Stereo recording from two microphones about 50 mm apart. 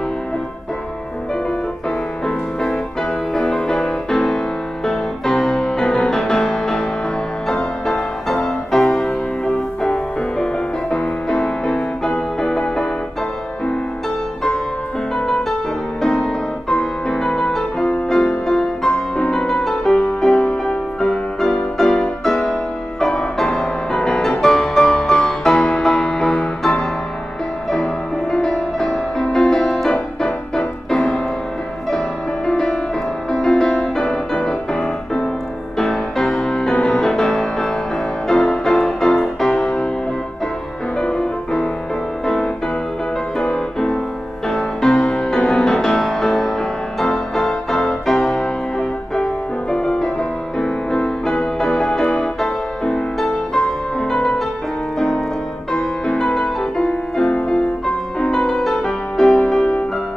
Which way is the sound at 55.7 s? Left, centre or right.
Centre.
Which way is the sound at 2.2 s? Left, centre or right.
Centre.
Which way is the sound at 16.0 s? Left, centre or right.
Centre.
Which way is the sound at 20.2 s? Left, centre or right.
Centre.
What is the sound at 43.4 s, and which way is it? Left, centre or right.
Music, centre.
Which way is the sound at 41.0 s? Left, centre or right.
Centre.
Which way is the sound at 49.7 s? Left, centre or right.
Centre.